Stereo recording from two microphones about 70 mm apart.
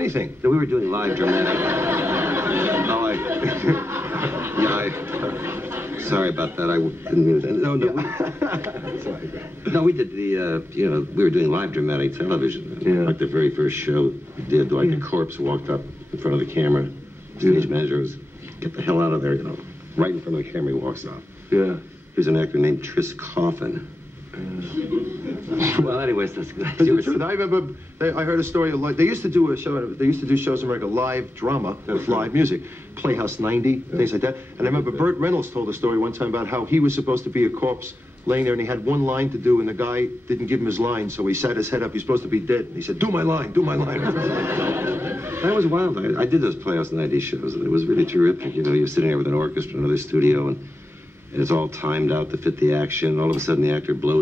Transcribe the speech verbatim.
Anything. We were doing live dramatic. Oh, I... yeah, I... Sorry about that. I didn't mean to... No, no. We, Sorry. No, we did the, uh, you know, we were doing live dramatic television. Yeah. Like the very first show we did, like yeah. the corpse walked up in front of the camera. Stage yeah. manager was, get the hell out of there, you know. Right in front of the camera, he walks off. Yeah. Here's an actor named Tris Coffin. Uh, well, anyways, that's good. That's true. I remember, they, I heard a story of like, they used to do a show, they used to do shows in America, live drama with live music. Playhouse ninety, yeah. things like that. And I remember Burt Reynolds told a story one time about how he was supposed to be a corpse laying there and he had one line to do and the guy didn't give him his line, so he sat his head up, he's supposed to be dead. And he said, do my line, do my line. That was wild. I, I did those Playhouse ninety shows and it was really terrific. You know, you're sitting there with an orchestra in another studio and, and it's all timed out to fit the action. And all of a sudden the actor blows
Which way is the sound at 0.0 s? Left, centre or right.
Right.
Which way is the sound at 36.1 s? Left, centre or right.
Right.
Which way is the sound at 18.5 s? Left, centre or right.
Right.